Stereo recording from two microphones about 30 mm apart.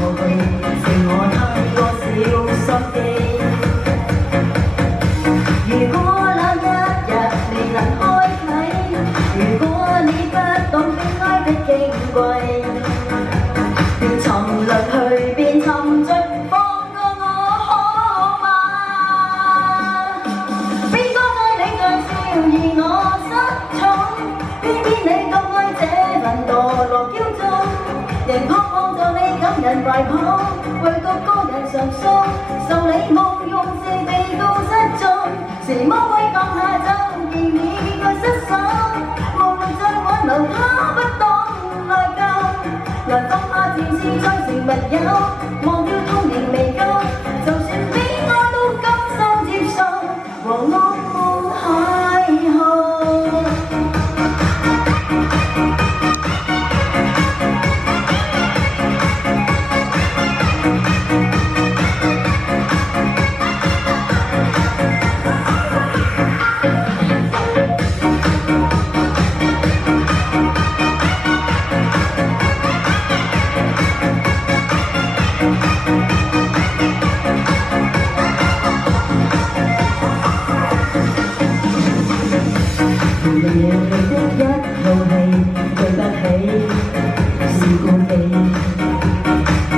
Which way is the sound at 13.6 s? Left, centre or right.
Left.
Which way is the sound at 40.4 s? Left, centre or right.
Centre.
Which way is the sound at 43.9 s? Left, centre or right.
Left.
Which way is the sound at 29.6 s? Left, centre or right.
Centre.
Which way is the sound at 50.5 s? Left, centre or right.
Left.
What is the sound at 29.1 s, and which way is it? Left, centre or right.
Music, left.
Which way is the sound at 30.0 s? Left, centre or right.
Left.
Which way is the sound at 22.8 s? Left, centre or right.
Left.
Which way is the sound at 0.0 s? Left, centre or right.
Centre.